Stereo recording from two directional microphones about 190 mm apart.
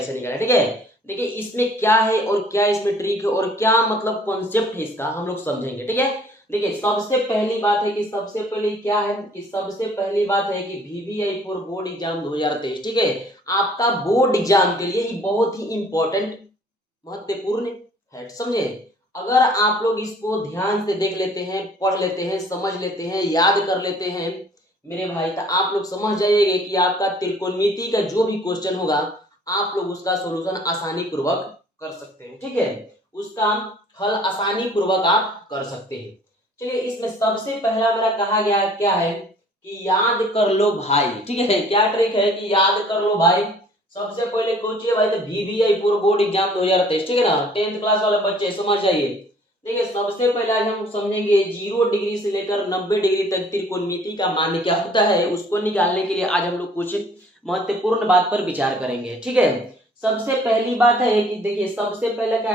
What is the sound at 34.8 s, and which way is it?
Speech, 25° left (ahead or behind).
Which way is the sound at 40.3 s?
35° left (ahead or behind).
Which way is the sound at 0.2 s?
15° left (ahead or behind).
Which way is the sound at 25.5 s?
20° left (ahead or behind).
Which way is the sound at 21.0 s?
20° left (ahead or behind).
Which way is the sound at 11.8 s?
25° left (ahead or behind).